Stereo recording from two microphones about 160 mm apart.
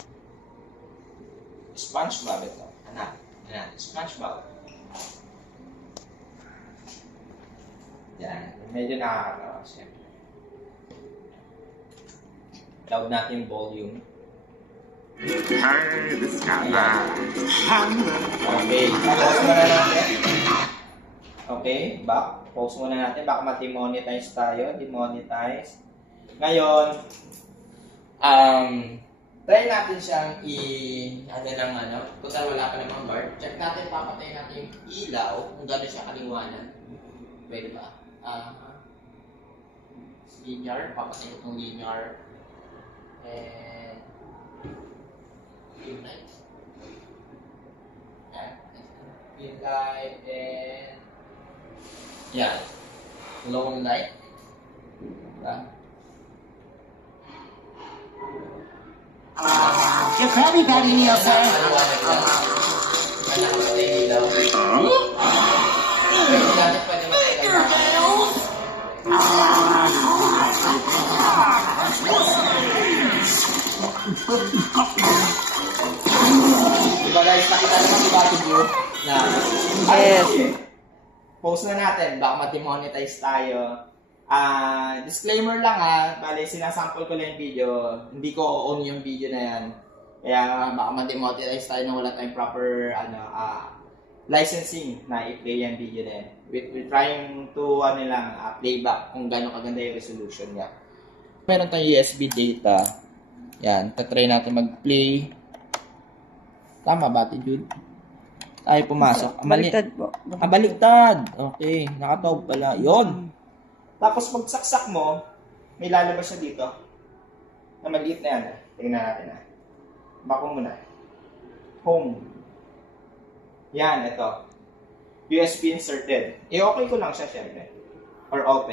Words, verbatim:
SpongeBob ito. Anak. Yan. SpongeBob. Yan. Medyo nakakatawa siya. Loud natin volume. Hey, this guy. Okay. Pause muna natin. Okay. Back. Pause muna natin. Baka ma-demonetize tayo. Demonetize. Ngayon, um, try natin siyang i... ano lang ano. Kung saan wala pa namang guard. Check natin. Papatay natin yung ilaw. Kung gano'n siya kaliwanan. Pwede ba? Uh, linear. Papatay ko itong linear. And dim light. Yan. Dim light and yan. Low light. Diba? Uh, you're Krabby Patty Meal, sir. Diba guys, nakita naman si Batty View na yes. Post na natin, baka ma-demonetize tayo. Uh, disclaimer lang ha, bali sinasample ko lang yung video, hindi ko own yung video na yan. Kaya baka ma-demonetize tayo na wala tayong proper ano, uh, licensing na i-play yung video na yan. We're trying to ano lang, uh, playback kung gano'ng kaganda yung resolution niya. Meron tayong U S B data. Yan, tatry natin mag-play. Tama ba, Jude? Tayo pumasok. Baliktad po. Ah, baliktad. Okay, nakatawag pala. Yun. Tapos pagsaksak mo, may lalabas siya dito. Na maliit na yan. Tingnan natin na. Bako muna. Home. Yan, ito. U S B inserted. E, okay ko lang siya, syempre. Or open.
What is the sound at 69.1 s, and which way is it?
Music, 20° right (ahead or behind).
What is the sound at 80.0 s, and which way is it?
Speech, centre (ahead or behind).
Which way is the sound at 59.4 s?
20° right (ahead or behind).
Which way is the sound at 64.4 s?
30° right (ahead or behind).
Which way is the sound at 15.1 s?
20° right (ahead or behind).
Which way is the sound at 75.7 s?
20° right (ahead or behind).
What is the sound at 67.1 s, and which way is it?
Music, 30° right (ahead or behind).